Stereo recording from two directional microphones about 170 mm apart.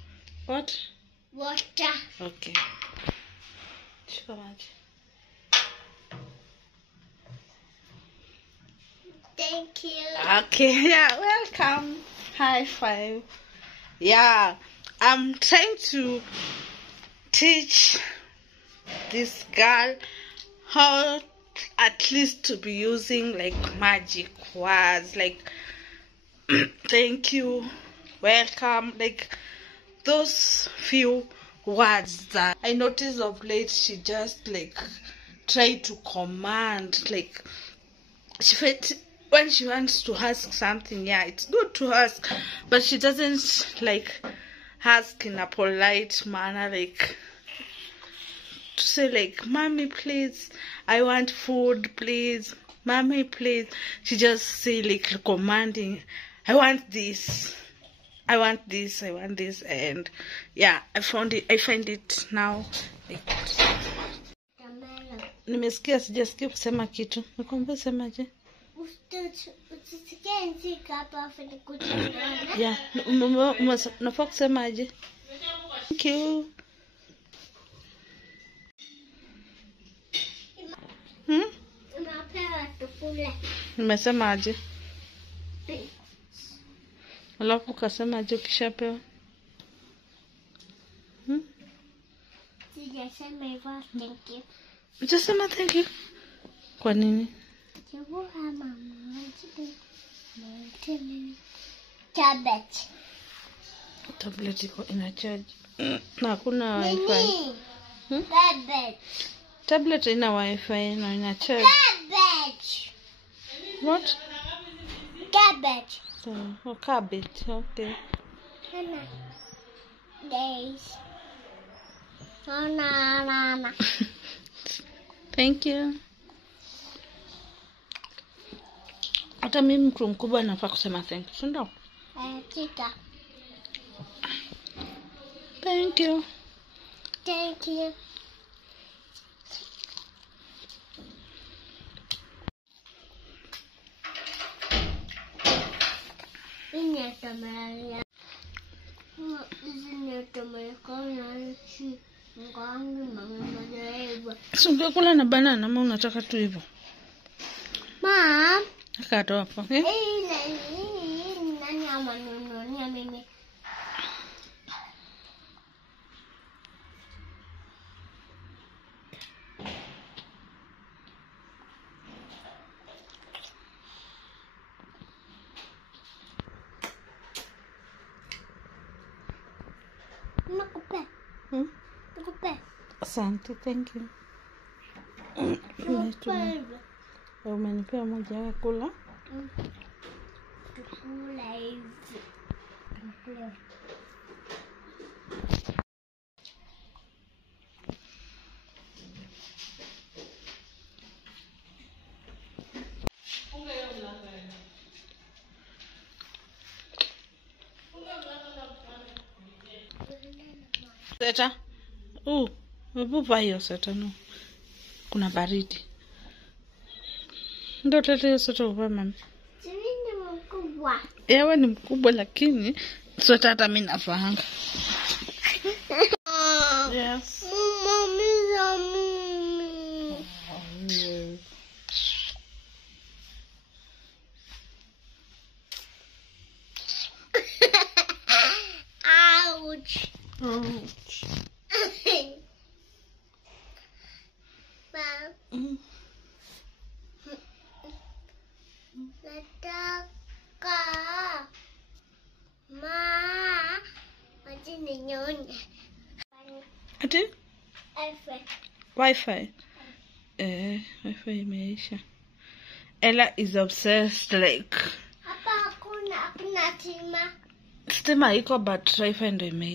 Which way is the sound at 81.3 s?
10° right (ahead or behind).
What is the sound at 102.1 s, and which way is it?
A child's voice, 35° right (ahead or behind).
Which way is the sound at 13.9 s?
25° left (ahead or behind).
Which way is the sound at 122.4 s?
30° right (ahead or behind).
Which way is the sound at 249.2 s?
20° right (ahead or behind).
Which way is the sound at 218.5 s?
5° right (ahead or behind).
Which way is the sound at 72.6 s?
5° left (ahead or behind).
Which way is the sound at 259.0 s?
10° right (ahead or behind).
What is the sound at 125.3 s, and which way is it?
A woman's voice, 5° right (ahead or behind).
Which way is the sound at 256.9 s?
10° right (ahead or behind).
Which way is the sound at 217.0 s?
Centre (ahead or behind).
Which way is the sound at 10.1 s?
15° left (ahead or behind).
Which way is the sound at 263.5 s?
10° right (ahead or behind).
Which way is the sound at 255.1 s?
15° right (ahead or behind).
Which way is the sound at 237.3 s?
20° right (ahead or behind).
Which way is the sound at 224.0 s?
25° right (ahead or behind).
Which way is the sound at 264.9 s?
15° right (ahead or behind).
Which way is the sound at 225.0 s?
5° right (ahead or behind).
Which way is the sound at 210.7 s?
5° right (ahead or behind).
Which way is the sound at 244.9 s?
25° right (ahead or behind).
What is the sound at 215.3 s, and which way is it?
Speech, 5° right (ahead or behind).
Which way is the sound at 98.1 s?
15° right (ahead or behind).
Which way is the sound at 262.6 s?
10° right (ahead or behind).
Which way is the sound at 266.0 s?
40° right (ahead or behind).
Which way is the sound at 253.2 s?
20° right (ahead or behind).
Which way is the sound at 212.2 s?
5° right (ahead or behind).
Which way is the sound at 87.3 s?
Centre (ahead or behind).